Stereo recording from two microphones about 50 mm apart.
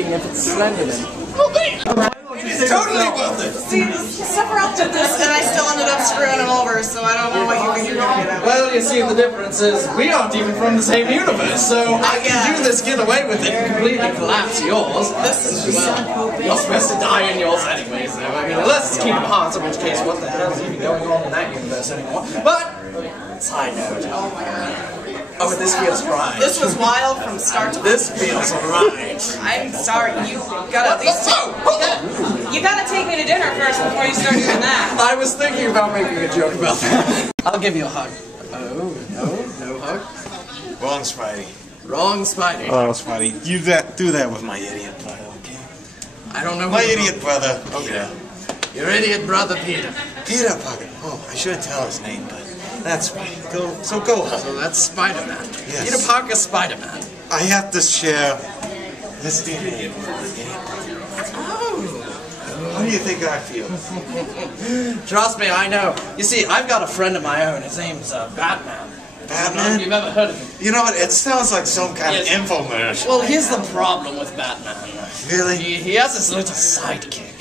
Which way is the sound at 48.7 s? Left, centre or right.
Centre.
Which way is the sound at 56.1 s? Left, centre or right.
Centre.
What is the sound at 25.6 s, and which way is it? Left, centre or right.
A man's voice, centre.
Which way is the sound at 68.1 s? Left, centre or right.
Centre.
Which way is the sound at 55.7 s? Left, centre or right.
Centre.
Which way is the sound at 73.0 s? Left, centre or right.
Centre.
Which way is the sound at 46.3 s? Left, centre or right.
Centre.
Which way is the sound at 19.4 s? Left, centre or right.
Centre.